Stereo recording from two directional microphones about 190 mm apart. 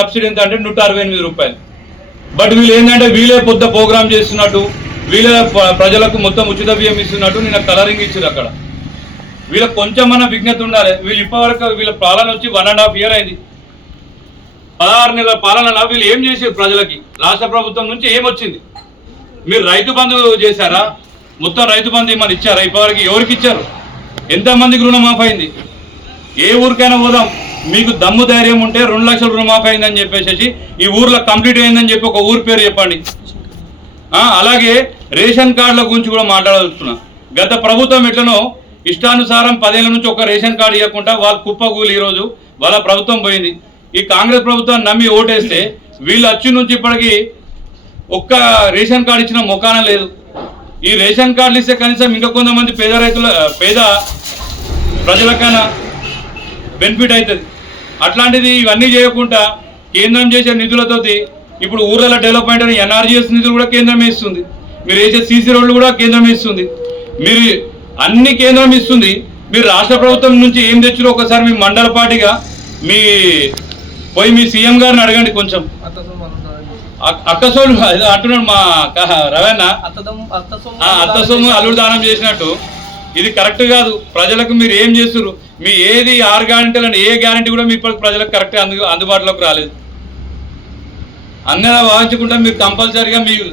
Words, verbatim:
Subsidy ఎంత అంటే నూట అరవై ఎనిమిది రూపాయలు. బట్ వీళ్ళు ఏంటంటే వీళ్ళే పొద్దు ప్రోగ్రామ్ చేస్తున్నట్టు, వీళ్ళ ప్రజలకు మొత్తం ఉచిత బియ్యం ఇస్తున్నట్టు నిన్న కలరింగ్ ఇచ్చారు. అక్కడ వీళ్ళకి కొంచెం మన విజ్ఞత ఉండాలి. వీళ్ళు ఇప్పటివరకు వీళ్ళ పాలన వచ్చి వన్ అండ్ హాఫ్ ఇయర్ అయింది. పదహారు నెలల పాలనలో వీళ్ళు ఏం చేశారు? ప్రజలకి రాష్ట్ర ప్రభుత్వం నుంచి ఏమొచ్చింది? మీరు రైతు బంధు చేశారా? మొత్తం రైతు బంధు ఏమని ఇచ్చారా? ఇప్పటివరకు ఎవరికి ఇచ్చారు? ఎంతమందికి రుణమాఫీ అయింది? ఏ ఊరికైనా పోదాం, మీకు దమ్ము ధైర్యం ఉంటే రెండు లక్షల రుణమాఫీ అయిందని చెప్పేసి ఈ ఊర్లో కంప్లీట్ అయిందని చెప్పి ఒక ఊరి పేరు చెప్పండి. అలాగే రేషన్ కార్డుల గురించి కూడా మాట్లాడాల్సిన. గత ప్రభుత్వం ఎట్లనో ఇష్టానుసారం పదేళ్ల నుంచి ఒక రేషన్ కార్డు ఇవ్వకుండా వాళ్ళు కుప్పగూలు ఈరోజు వాళ్ళ ప్రభుత్వం పోయింది. ఈ కాంగ్రెస్ ప్రభుత్వాన్ని నమ్మి ఓటేస్తే వీళ్ళు వచ్చి నుంచి ఇప్పటికీ ఒక్క రేషన్ కార్డు ఇచ్చిన మొకాన లేదు. ఈ రేషన్ కార్డులు ఇస్తే కనీసం ఇంకా కొంతమంది పేద రైతుల పేద ప్రజలకైనా బెనిఫిట్ అవుతుంది. అట్లాంటిది ఇవన్నీ చేయకుండా కేంద్రం చేసే నిధులతోటి ఇప్పుడు ఊర్ల డెవలప్మెంట్ అని ఎన్ఆర్జీఎస్ నిధులు కూడా కేంద్రం ఇస్తుంది. మీరు వేసే సీసీ రోడ్లు కూడా కేంద్రం ఇస్తుంది. మీరు అన్ని కేంద్రం ఇస్తుంది. మీరు రాష్ట్ర ప్రభుత్వం నుంచి ఏం తెచ్చారో ఒకసారి మీ మండల పార్టీగా మీ పోయి మీ సీఎం గారిని అడగండి. కొంచెం అక్కసోలు అంటున్నాడు మా రవణ, అత్త సొమ్ము అల్లుడు దానం చేసినట్టు. ఇది కరెక్ట్ కాదు. ప్రజలకు మీరు ఏం చేస్తున్నారు? మీ ఏది ఆరు గ్యారెంటీలు అంటే ఏ గ్యారెంటీ కూడా మీ ఇప్పటికి ప్రజలకు కరెక్ట్గా అందు అందుబాటులోకి రాలేదు. అన్నదా భావించకుండా మీరు కంపల్సరీగా మీ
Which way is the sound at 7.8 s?
Centre (ahead or behind).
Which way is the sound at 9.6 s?
Centre (ahead or behind).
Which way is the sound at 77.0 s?
5° left (ahead or behind).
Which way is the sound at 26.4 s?
15° left (ahead or behind).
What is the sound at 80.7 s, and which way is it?
A man's voice, 10° left (ahead or behind).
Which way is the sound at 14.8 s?
5° left (ahead or behind).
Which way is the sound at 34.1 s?
5° left (ahead or behind).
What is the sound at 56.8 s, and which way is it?
A man's voice, 10° left (ahead or behind).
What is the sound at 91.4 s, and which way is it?
A man's voice, 15° left (ahead or behind).